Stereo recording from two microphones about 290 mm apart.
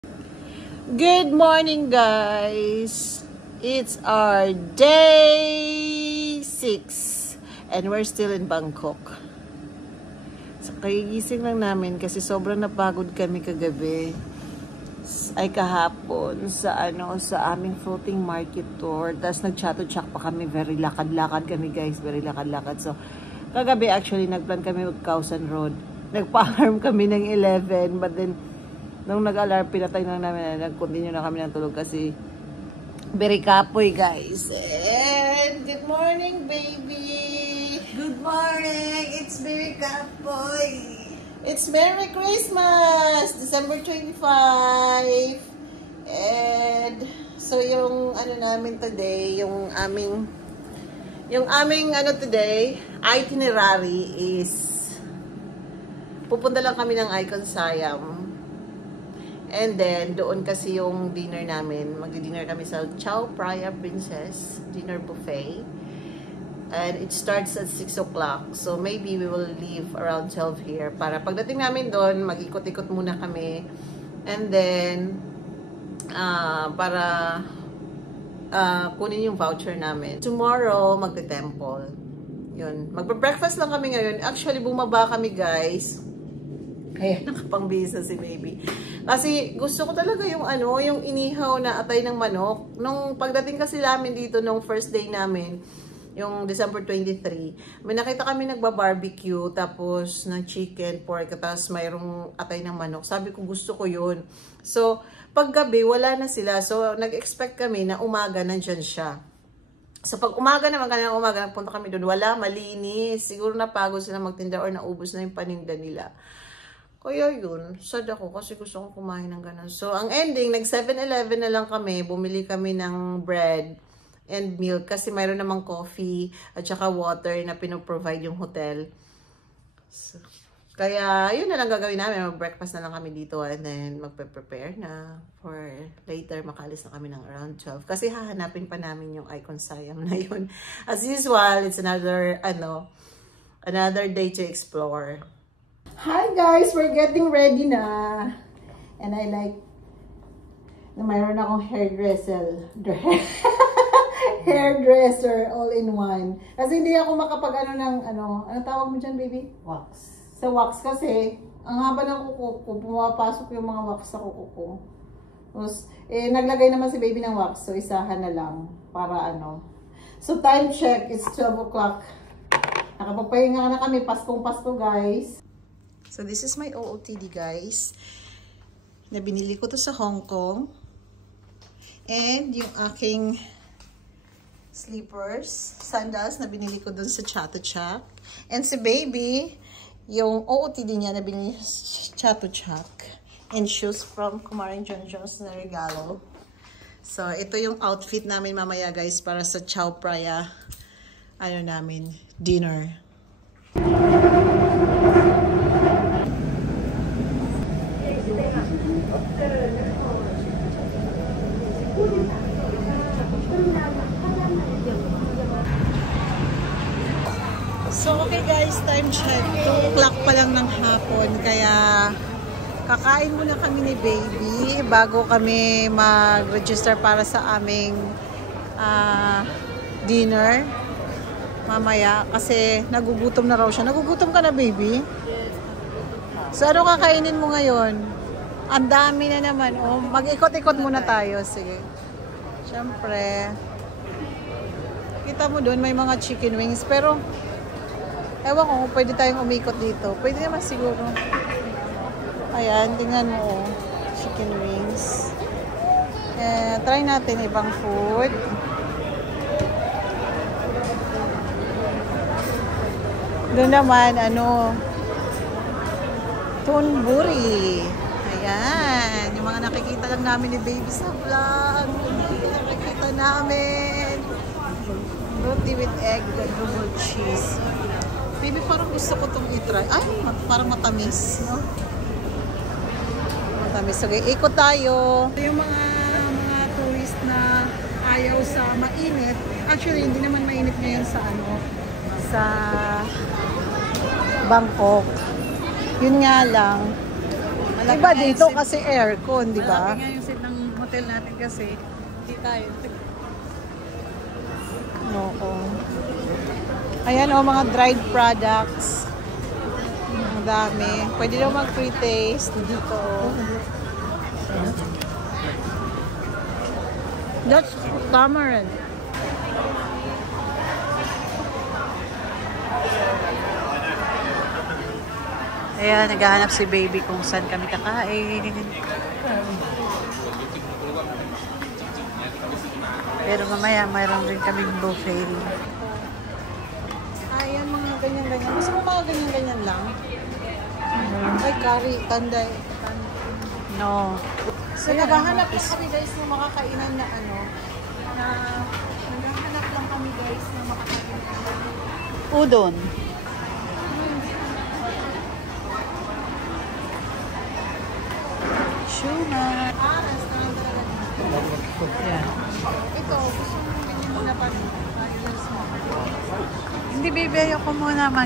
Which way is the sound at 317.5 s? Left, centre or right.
Right.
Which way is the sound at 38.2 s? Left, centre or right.
Centre.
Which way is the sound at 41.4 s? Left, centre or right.
Centre.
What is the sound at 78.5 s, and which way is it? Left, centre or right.
A woman's voice, centre.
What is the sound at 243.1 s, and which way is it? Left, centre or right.
Speech, centre.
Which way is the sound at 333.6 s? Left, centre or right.
Centre.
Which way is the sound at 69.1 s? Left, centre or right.
Centre.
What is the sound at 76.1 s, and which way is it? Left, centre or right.
A woman's voice, centre.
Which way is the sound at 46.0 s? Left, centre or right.
Centre.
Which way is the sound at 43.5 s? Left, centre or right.
Centre.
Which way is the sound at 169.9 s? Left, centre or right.
Centre.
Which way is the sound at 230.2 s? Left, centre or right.
Right.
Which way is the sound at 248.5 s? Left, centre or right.
Centre.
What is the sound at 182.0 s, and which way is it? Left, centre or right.
Speech, right.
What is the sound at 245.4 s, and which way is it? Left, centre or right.
Speech, right.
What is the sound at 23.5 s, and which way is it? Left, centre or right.
Speech, centre.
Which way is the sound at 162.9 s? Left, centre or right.
Centre.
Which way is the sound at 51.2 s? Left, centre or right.
Centre.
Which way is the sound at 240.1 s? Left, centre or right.
Centre.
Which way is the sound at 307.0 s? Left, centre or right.
Centre.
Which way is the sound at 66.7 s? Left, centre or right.
Centre.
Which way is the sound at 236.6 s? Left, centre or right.
Centre.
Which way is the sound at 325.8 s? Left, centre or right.
Centre.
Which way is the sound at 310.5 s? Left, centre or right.
Centre.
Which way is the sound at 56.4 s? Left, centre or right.
Centre.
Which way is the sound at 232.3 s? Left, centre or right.
Right.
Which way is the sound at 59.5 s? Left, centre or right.
Centre.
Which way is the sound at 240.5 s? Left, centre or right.
Centre.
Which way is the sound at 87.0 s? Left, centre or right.
Centre.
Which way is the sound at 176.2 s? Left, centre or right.
Centre.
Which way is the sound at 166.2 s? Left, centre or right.
Centre.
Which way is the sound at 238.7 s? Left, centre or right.
Right.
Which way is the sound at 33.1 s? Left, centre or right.
Centre.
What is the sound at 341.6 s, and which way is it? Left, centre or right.
Speech, centre.